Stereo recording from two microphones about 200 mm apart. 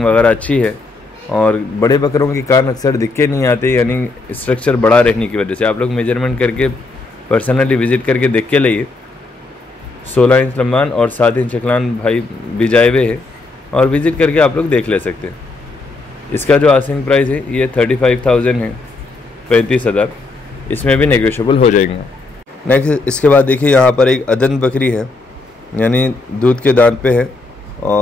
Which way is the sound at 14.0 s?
5° left (ahead or behind).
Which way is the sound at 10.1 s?
10° left (ahead or behind).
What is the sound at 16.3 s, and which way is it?
A man's voice, 5° left (ahead or behind).